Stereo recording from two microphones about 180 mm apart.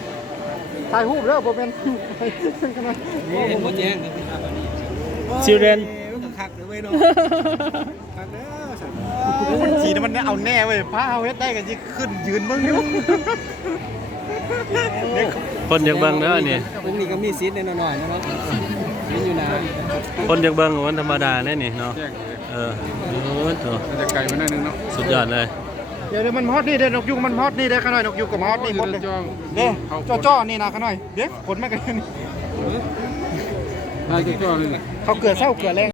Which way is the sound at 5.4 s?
45° right (ahead or behind).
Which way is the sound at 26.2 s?
45° right (ahead or behind).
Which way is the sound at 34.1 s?
35° left (ahead or behind).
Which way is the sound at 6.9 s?
50° right (ahead or behind).